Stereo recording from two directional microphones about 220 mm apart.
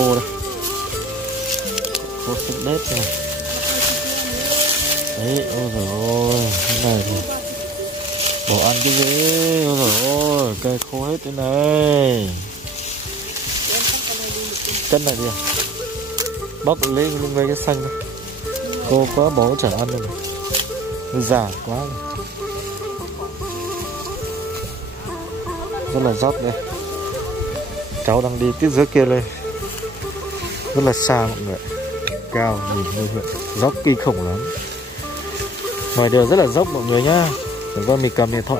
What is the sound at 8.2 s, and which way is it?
Speech, 30° right (ahead or behind).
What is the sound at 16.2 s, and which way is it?
Speech, 10° right (ahead or behind).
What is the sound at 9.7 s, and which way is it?
Speech, 15° right (ahead or behind).